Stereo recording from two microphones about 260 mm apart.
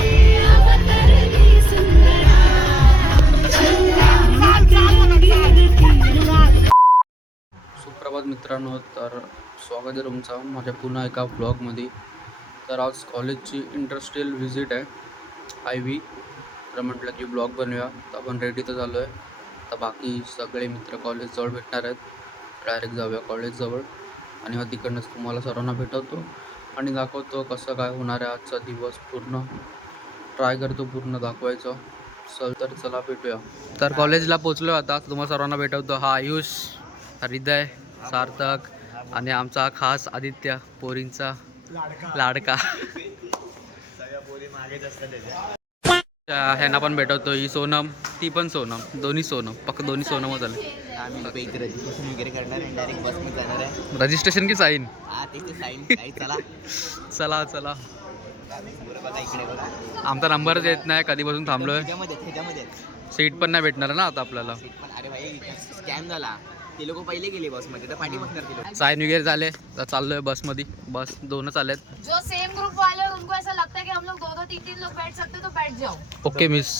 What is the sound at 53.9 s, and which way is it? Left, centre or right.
Speech, centre.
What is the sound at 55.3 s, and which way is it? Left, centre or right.
A man's voice, centre.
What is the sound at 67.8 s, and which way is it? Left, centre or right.
A man's voice, centre.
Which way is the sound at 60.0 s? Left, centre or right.
Centre.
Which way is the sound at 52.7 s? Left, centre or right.
Right.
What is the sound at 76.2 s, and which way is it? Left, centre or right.
A man's voice, centre.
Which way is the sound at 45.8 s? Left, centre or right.
Centre.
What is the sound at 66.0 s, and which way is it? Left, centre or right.
Speech, centre.